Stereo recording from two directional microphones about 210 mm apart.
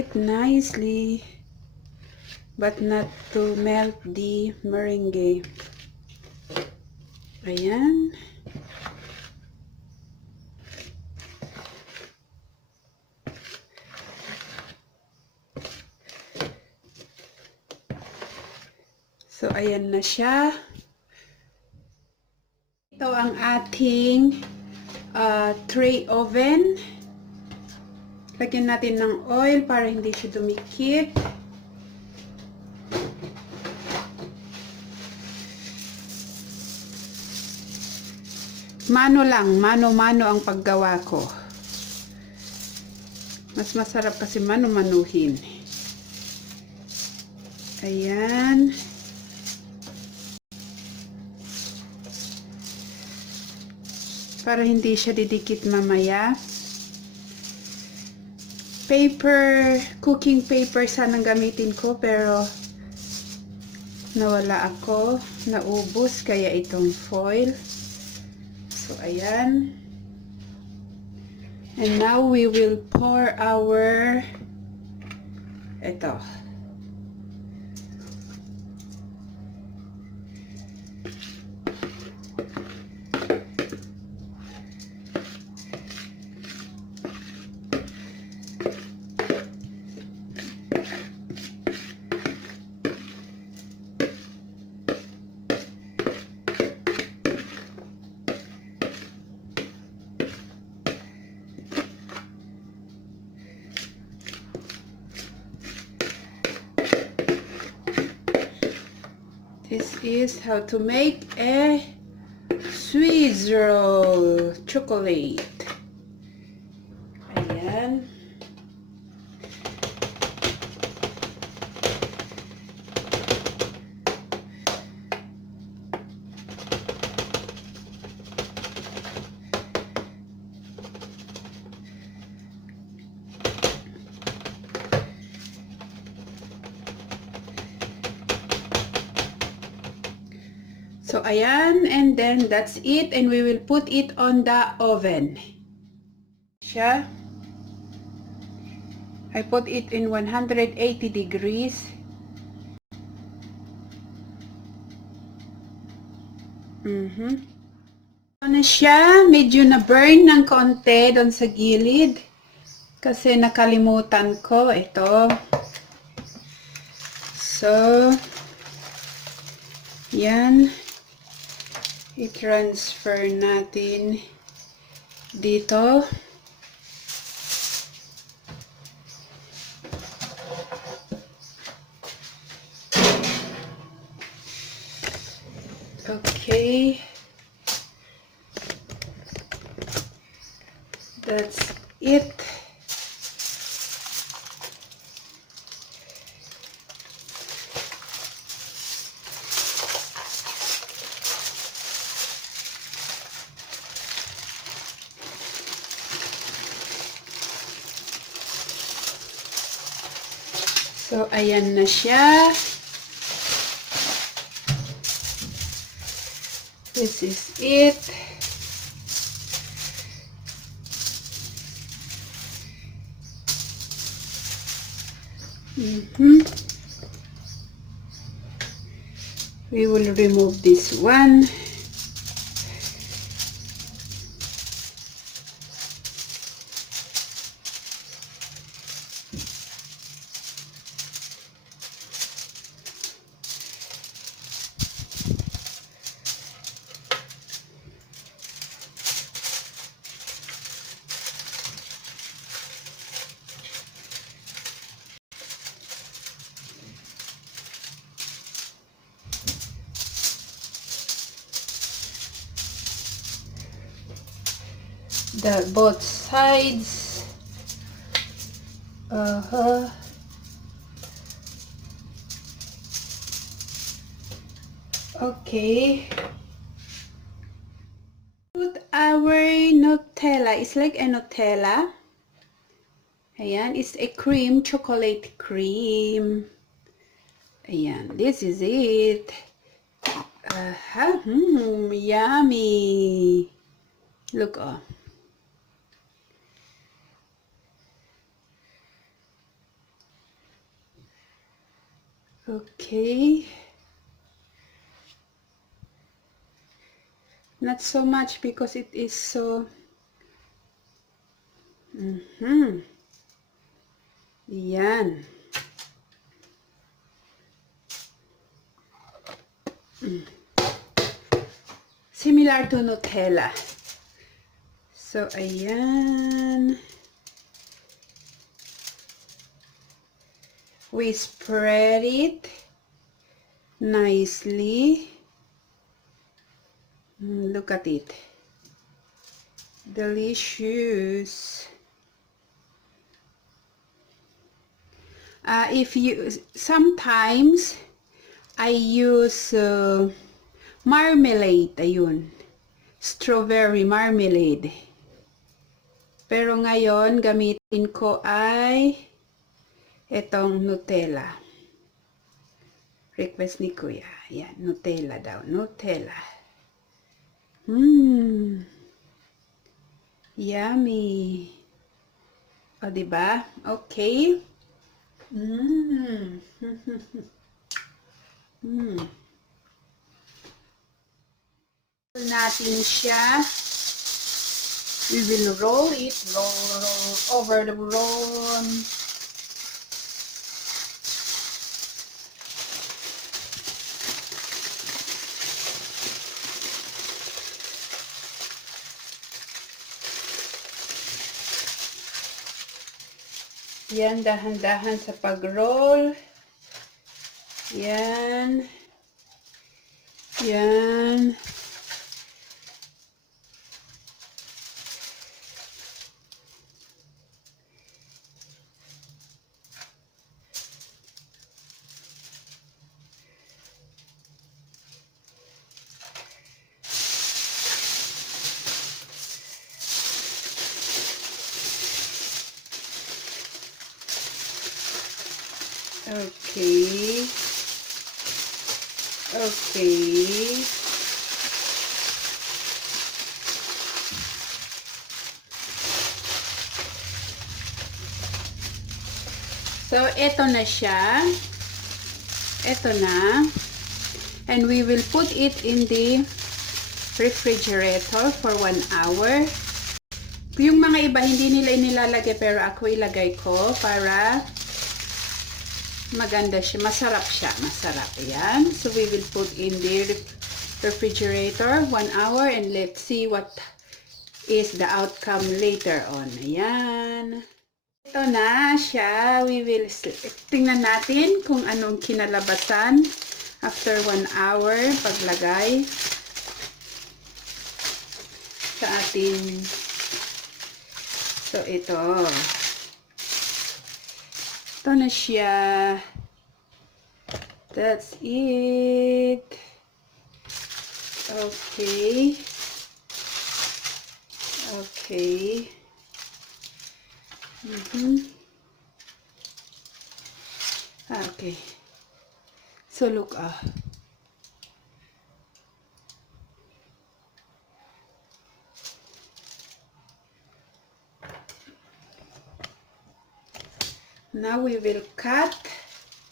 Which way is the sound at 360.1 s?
55° left (ahead or behind).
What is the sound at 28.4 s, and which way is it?
Speech, 50° left (ahead or behind).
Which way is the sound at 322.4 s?
50° left (ahead or behind).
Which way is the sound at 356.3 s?
55° left (ahead or behind).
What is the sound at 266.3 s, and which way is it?
Speech, 25° left (ahead or behind).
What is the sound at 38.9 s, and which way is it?
Speech, 55° left (ahead or behind).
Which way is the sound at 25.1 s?
45° left (ahead or behind).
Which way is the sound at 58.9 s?
55° left (ahead or behind).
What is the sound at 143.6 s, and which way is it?
Speech, 45° left (ahead or behind).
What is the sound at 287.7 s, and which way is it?
Speech, 50° left (ahead or behind).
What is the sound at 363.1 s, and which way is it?
Speech, 55° left (ahead or behind).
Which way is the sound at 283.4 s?
45° left (ahead or behind).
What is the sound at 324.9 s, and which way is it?
Speech, 55° left (ahead or behind).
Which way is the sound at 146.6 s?
10° right (ahead or behind).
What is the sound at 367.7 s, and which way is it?
Speech, 60° left (ahead or behind).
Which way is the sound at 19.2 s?
55° left (ahead or behind).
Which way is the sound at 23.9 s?
55° left (ahead or behind).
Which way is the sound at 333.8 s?
55° left (ahead or behind).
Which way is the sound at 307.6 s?
55° left (ahead or behind).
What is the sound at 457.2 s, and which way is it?
Speech, 55° left (ahead or behind).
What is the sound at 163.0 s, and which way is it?
Speech, 45° left (ahead or behind).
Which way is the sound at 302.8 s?
55° left (ahead or behind).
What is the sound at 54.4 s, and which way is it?
Speech, 55° left (ahead or behind).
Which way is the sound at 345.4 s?
55° left (ahead or behind).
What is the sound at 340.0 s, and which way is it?
Speech, 55° left (ahead or behind).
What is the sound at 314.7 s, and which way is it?
Speech, 55° left (ahead or behind).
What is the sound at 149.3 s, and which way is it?
A woman's voice, 10° right (ahead or behind).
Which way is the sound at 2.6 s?
55° left (ahead or behind).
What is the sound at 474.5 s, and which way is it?
Speech, 50° left (ahead or behind).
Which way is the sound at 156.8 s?
10° right (ahead or behind).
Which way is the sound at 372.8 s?
50° left (ahead or behind).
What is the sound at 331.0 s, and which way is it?
Speech, 50° left (ahead or behind).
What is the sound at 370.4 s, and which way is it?
Speech, 55° left (ahead or behind).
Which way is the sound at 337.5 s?
55° left (ahead or behind).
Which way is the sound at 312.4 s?
55° left (ahead or behind).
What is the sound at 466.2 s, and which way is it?
Speech, 55° left (ahead or behind).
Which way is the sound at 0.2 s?
55° left (ahead or behind).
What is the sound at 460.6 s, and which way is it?
Speech, 55° left (ahead or behind).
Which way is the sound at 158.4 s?
55° left (ahead or behind).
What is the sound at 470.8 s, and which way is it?
Speech, 55° left (ahead or behind).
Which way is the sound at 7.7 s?
55° left (ahead or behind).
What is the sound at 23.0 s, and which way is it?
Speech, 45° left (ahead or behind).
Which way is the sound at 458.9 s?
55° left (ahead or behind).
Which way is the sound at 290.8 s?
50° left (ahead or behind).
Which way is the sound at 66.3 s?
55° left (ahead or behind).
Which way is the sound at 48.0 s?
55° left (ahead or behind).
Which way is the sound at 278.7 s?
50° left (ahead or behind).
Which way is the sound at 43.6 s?
50° left (ahead or behind).